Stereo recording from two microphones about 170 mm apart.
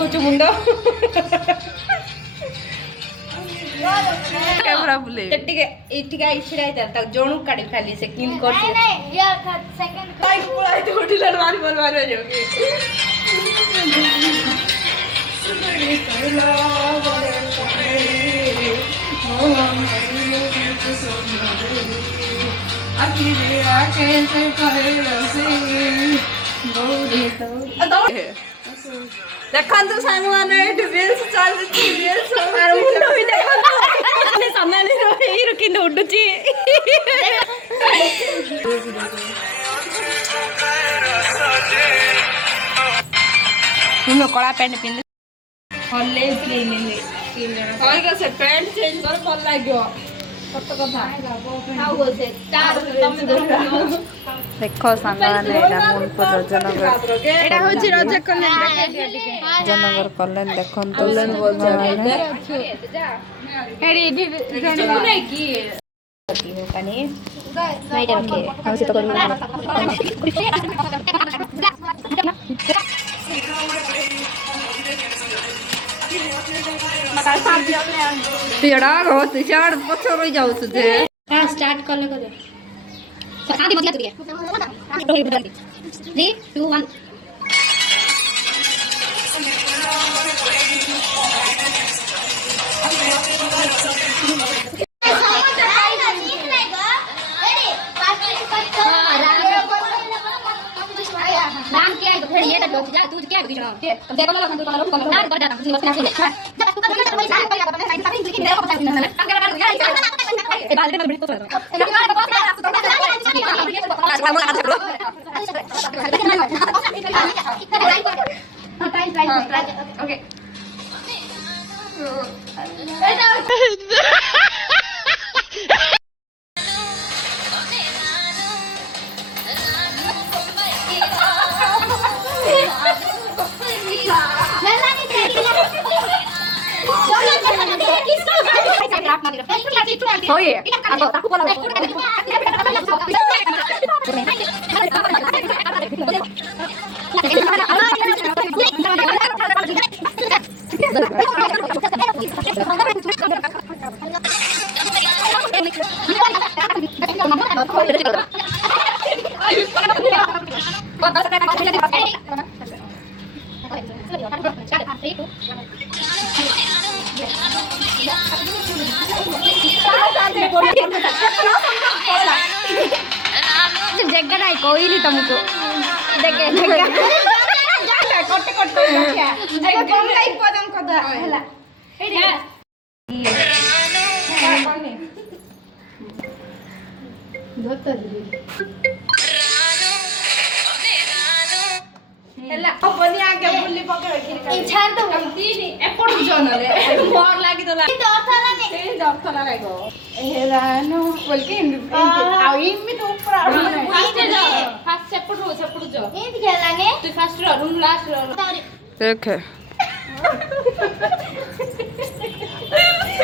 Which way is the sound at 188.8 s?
55° right (ahead or behind).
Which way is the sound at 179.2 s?
30° right (ahead or behind).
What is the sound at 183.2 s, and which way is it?
Music, 50° right (ahead or behind).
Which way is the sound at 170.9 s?
Centre (ahead or behind).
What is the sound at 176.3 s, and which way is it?
Speech, 10° left (ahead or behind).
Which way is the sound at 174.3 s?
10° left (ahead or behind).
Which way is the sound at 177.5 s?
10° left (ahead or behind).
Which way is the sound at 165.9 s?
40° right (ahead or behind).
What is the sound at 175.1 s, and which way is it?
Music, 10° right (ahead or behind).